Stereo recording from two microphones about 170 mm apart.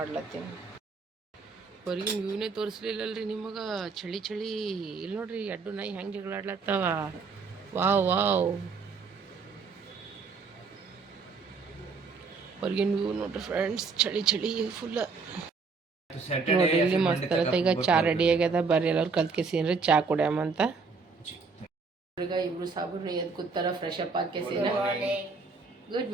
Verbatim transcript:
ಮಾಡ್ಲತ್ತೀನಿ. ಹೊರಗಿನ ವ್ಯೂನೇ ತೋರಿಸ್ಲಿಲ್ಲಲ್ರಿ ನಿಮಗೆ. ಚಳಿ ಚಳಿ ಇಲ್ಲಿ ನೋಡ್ರಿ, ಎರಡು ನಾಯಿ ಹೆಂಗೆ ಜಗಳಾಡ್ಲತ್ತಾವ. ವಾವ್ ವಾವ್, ಹೊರಗಿನ ವ್ಯೂ ನೋಡ್ರಿ ಫ್ರೆಂಡ್ಸ್. ಚಳಿ ಚಳಿ ಫುಲ್ ನೋಡ್ರಿ. ಇಲ್ಲಿ ಮಸ್ತ್ ಅಲ್ಲತ್ತ. ಈಗ ಚಾ ರೆಡಿ ಆಗ್ಯದ, ಬರ್ರಿ ಎಲ್ಲರೂ ಕಲ್ತ್ಕೇಸಿನ್ರಿ ಚಾ ಕುಡಿಯಮ್ಮಂತ. ಈಗ ಇಬ್ರು ಸಾಬೂನು ಎದ್ದು ಕೂತಾರ ಫ್ರೆಶ್ ಅಪ್ ಹಾಕೇಸಿನ. ಗುಡ್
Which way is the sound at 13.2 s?
5° right (ahead or behind).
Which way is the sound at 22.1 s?
25° right (ahead or behind).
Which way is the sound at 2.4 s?
5° right (ahead or behind).